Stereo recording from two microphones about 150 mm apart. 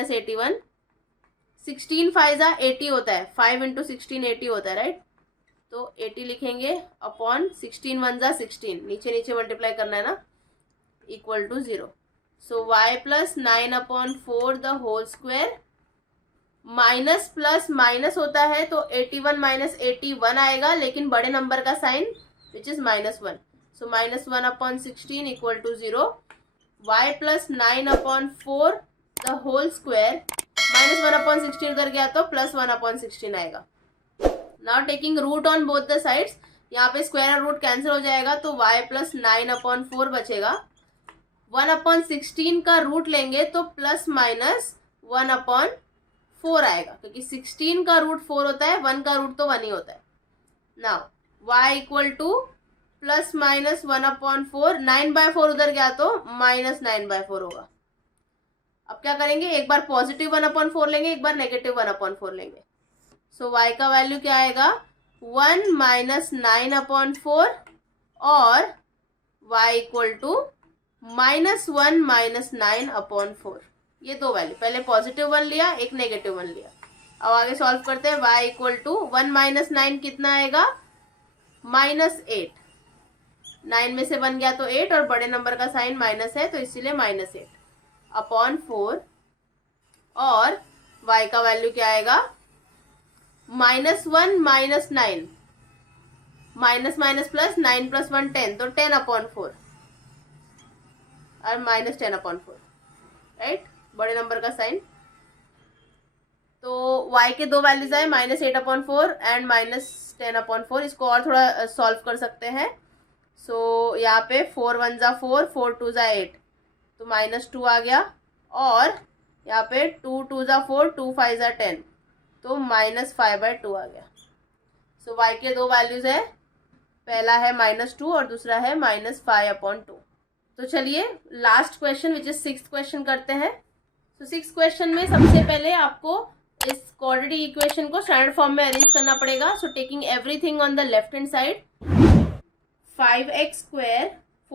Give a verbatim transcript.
Eighty one, sixteen five जा eighty होता है, फाइव इंटू सिक्सटीन एटी होता है राइट। तो एटी लिखेंगे अपॉन सिक्सटीन वन जा सिक्सटीन, नीचे नीचे मल्टीप्लाई करना है ना, equal to zero. So Y plus nine upon four the whole square, minus plus minus होता है तो eighty one minus eighty one आएगा, लेकिन बड़े नंबर का sign which is minus one. So minus one upon sixteen equal to zero. Y plus nine upon four the whole square, minus one upon sixteen कर गया तो plus one upon sixteen आएगा। Now taking root on both the sides, यहाँ पे square और root cancel हो जाएगा तो Y plus nine upon four बचेगा। वन अपॉन सिक्सटीन का रूट लेंगे तो plus minus one upon four आएगा, क्योंकि सिक्सटीन का रूट फोर होता है, वन का रूट तो वन ही होता है। Now y equal two plus minus one upon four, nine by four उधर गया तो माइनस नाइन बाय फोर होगा। अब क्या करेंगे, एक बार पॉजिटिव वन अपॉन फोर लेंगे, एक बार नेगेटिव वन अपॉन फोर लेंगे। सो so, y का वैल्यू क्या आएगा, one minus nine upon four और y equal to minus one minus nine upon four. ये दो वैल्यू, पहले पॉजिटिव वन लिया, एक नेगेटिव वन लिया। अब आगे सॉल्व करते हैं। y equal to one minus nine कितना आएगा, माइनस एट। नाइन में से वन गया तो एट, और बड़े नंबर का साइन माइनस है तो इसीलिए माइनस एट अपॉन फोर, और y का वैल्यू क्या आएगा, minus one minus nine, minus minus plus, nine plus one ten, तो टेन अपॉन फोर और minus ten upon four right, बड़े नंबर का साइन। तो y के दो वैल्यूज आए, minus eight upon four and minus ten upon four. इसको और थोड़ा सॉल्व कर सकते हैं। सो so, यहाँ पे फोर वन जा फोर, फोर टू जा एट, तो माइनस टू आ गया, और यहाँ पे टू टू जा फोर, टू फाइव जा टेन, तो माइनस फाइव बाई टू आ गया। सो so, y के दो वैल्यूज है, पहला है माइनस टू और दूसरा है माइनस फाइव अपॉन टू। तो चलिए last question which is sixth question करते हैं। तो सिक्स क्वेश्चन में सबसे पहले आपको इस क्वाड्रेटिक इक्वेशन को स्टैंडर्ड फॉर्म में अरेंज करना पड़ेगा। So taking everything on the left hand side, five x square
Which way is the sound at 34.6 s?
30° left (ahead or behind).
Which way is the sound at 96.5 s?
30° left (ahead or behind).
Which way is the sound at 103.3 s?
30° left (ahead or behind).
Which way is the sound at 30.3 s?
Centre (ahead or behind).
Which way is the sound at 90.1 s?
30° left (ahead or behind).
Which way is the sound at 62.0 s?
25° left (ahead or behind).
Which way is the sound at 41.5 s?
30° left (ahead or behind).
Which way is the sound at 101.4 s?
30° left (ahead or behind).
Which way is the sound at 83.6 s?
30° left (ahead or behind).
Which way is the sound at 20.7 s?
25° left (ahead or behind).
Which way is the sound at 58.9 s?
25° left (ahead or behind).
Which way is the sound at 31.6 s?
30° left (ahead or behind).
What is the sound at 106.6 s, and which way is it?
A woman's voice, 25° left (ahead or behind).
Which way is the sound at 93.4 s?
30° left (ahead or behind).